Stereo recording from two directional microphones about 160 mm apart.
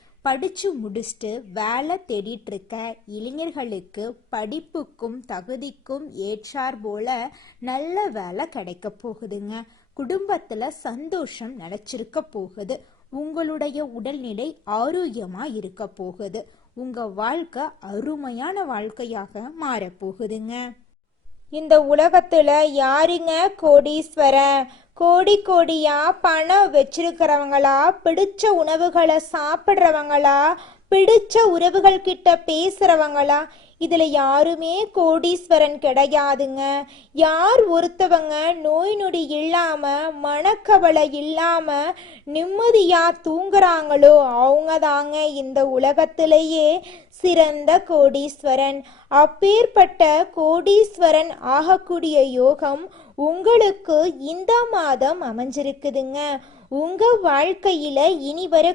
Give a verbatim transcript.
படிச்சு முடிச்சுட்டு வேலை தேடிட்டு இருக்க இளைஞர்களுக்கு படிப்புக்கும் தகுதிக்கும் ஏற்றார் போல நல்ல வேலை கிடைக்க போகுதுங்க. குடும்பத்துல சந்தோஷம் நிலைச்சிருக்க போகுது. உங்களுடைய உடல்நிலை ஆரோக்கியமா இருக்க போகுது. உங்க வாழ்க்கை அருமையான வாழ்க்கையாக மாறப்போகுதுங்க. இந்த உலகத்துல யாருங்க கோடீஸ்வரன்? கோடி கோடியா பணம் வச்சிருக்கிறவங்களா, பிடிச்ச உணவுகளை சாப்பிட்றவங்களா, பிடிச்ச உறவுகள் கிட்ட பேசுறவங்களா? இதுல யாருமே கோடீஸ்வரன் கிடையாதுங்க. யார் ஒருத்தவங்க நோய் நொடி இல்லாம மனக்கவலை இல்லாம நிம்மதியா தூங்குறாங்களோ அவங்க தாங்க இந்த உலகத்திலேயே சிறந்த கோடீஸ்வரன். அப்பேற்பட்ட கோடீஸ்வரன் ஆகக்கூடிய யோகம் உங்களுக்கு இந்த மாதம் அமைஞ்சிருக்குதுங்க. உங்க வாழ்க்கையில இனி வர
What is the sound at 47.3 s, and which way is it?
A woman's voice, 30° right (ahead or behind).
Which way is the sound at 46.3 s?
Centre (ahead or behind).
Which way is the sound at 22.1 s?
20° right (ahead or behind).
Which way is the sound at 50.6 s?
5° right (ahead or behind).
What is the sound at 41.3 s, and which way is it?
A woman's voice, 25° right (ahead or behind).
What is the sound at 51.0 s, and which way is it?
A woman's voice, 30° right (ahead or behind).